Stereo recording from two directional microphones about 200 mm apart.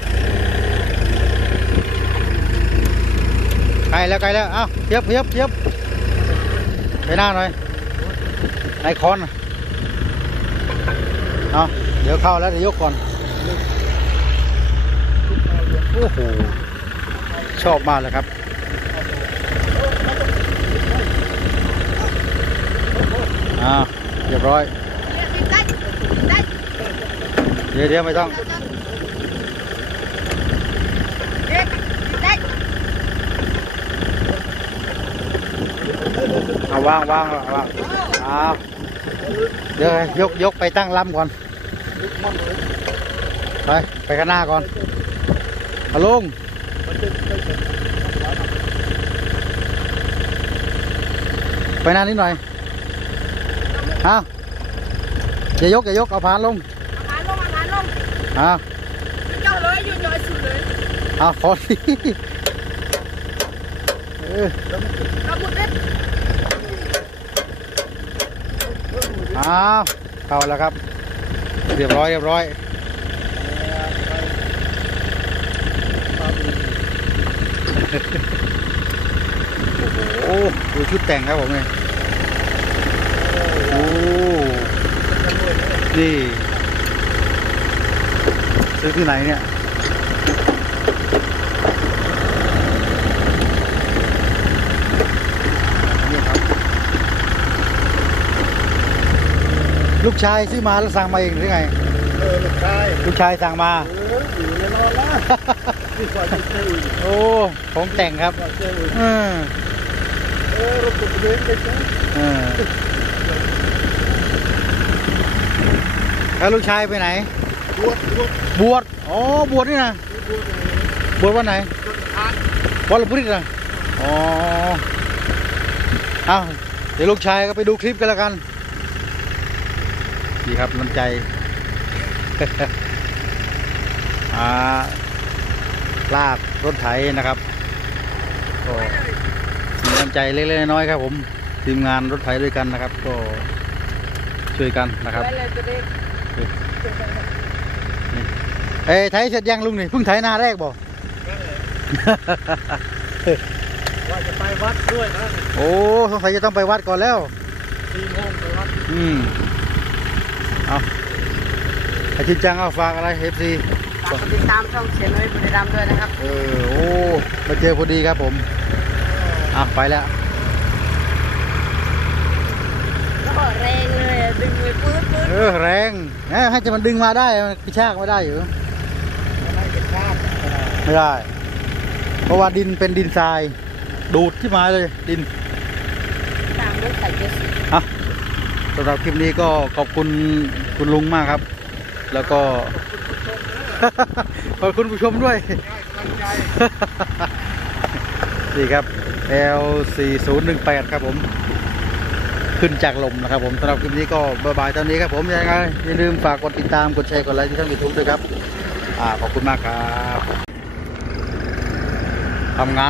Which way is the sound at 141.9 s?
5° left (ahead or behind).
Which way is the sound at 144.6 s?
5° right (ahead or behind).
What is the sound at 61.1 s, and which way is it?
Speech, 25° right (ahead or behind).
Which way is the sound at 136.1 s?
20° right (ahead or behind).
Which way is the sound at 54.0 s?
20° right (ahead or behind).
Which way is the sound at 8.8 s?
10° right (ahead or behind).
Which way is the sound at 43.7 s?
15° right (ahead or behind).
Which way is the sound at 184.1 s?
35° right (ahead or behind).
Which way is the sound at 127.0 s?
5° right (ahead or behind).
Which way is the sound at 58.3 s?
20° right (ahead or behind).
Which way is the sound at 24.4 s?
20° right (ahead or behind).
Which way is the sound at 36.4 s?
Centre (ahead or behind).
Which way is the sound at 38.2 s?
10° right (ahead or behind).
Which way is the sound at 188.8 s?
Centre (ahead or behind).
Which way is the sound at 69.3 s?
20° right (ahead or behind).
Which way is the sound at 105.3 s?
25° right (ahead or behind).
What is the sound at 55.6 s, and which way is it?
Speech, 25° right (ahead or behind).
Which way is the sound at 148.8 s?
5° right (ahead or behind).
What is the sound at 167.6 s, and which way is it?
Speech, 20° right (ahead or behind).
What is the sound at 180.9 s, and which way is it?
Speech, 15° right (ahead or behind).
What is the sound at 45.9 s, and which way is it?
Speech, 25° right (ahead or behind).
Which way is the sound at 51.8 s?
20° right (ahead or behind).